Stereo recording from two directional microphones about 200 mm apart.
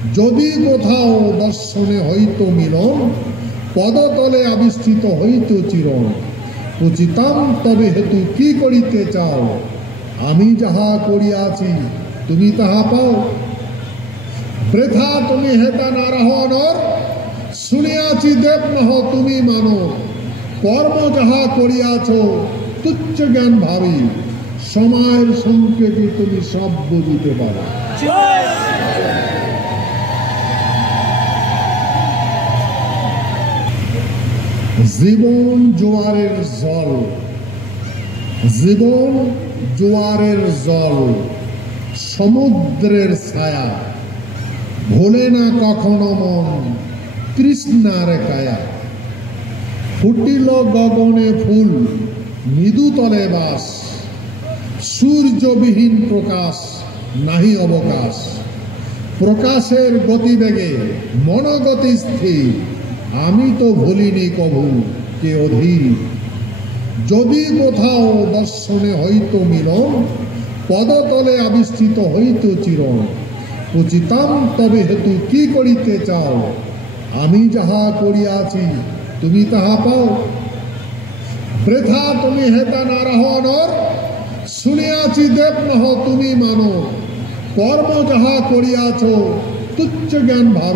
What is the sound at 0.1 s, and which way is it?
Speech, 55° right (ahead or behind).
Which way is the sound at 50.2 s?
50° right (ahead or behind).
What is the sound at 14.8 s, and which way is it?
Speech, 50° right (ahead or behind).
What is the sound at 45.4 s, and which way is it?
Speech, 50° right (ahead or behind).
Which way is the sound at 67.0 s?
55° right (ahead or behind).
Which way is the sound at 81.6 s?
50° right (ahead or behind).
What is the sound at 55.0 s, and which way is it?
Speech, 55° right (ahead or behind).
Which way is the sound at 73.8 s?
55° right (ahead or behind).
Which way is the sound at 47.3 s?
50° right (ahead or behind).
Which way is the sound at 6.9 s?
55° right (ahead or behind).